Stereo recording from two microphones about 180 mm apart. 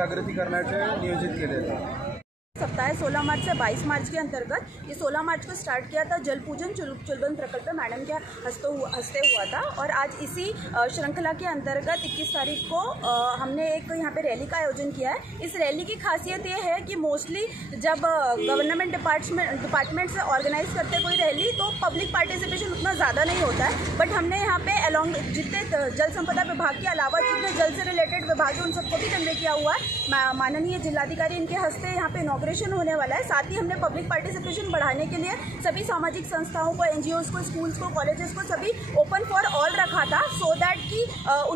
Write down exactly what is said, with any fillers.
जागृति करण्याचे नियोजित किए थे। सप्ताह सोलह मार्च से बाईस मार्च के अंतर्गत ये सोलह मार्च को स्टार्ट किया था। जल पूजन चुल चुलबुल प्रकल्प मैडम के हस्तों हस्ते हुआ था और आज इसी श्रृंखला के अंतर्गत इक्कीस तारीख को हमने एक यहाँ पे रैली का आयोजन किया है। इस रैली की खासियत ये है कि मोस्टली जब गवर्नमेंट डिपार्टमेंट डिपार्टमेंट से ऑर्गेनाइज करते हैं कोई रैली तो पब्लिक पार्टिसिपेशन उतना ज़्यादा नहीं होता है, बट हमने यहाँ पे अलॉन्ग जितने जल संपदा विभाग के अलावा जितने जल से रिलेटेड विभाग है उन सबको भी कन्वे किया हुआ है। माननीय जिलाधिकारी इनके हस्ते यहाँ पे इनॉग्रेशन होने वाला है। साथ ही हमने पब्लिक पार्टिसिपेशन बढ़ाने के लिए सभी सामाजिक संस्थाओं को, एनजीओज को, स्कूल्स को, कॉलेजेस को सभी ओपन फॉर ऑल रखा था, सो दैट कि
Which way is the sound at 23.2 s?
20° right (ahead or behind).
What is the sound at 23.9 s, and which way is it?
Speech, 10° right (ahead or behind).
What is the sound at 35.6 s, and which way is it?
Speech, 10° right (ahead or behind).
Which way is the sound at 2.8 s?
10° right (ahead or behind).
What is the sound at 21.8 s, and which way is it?
Speech, 10° right (ahead or behind).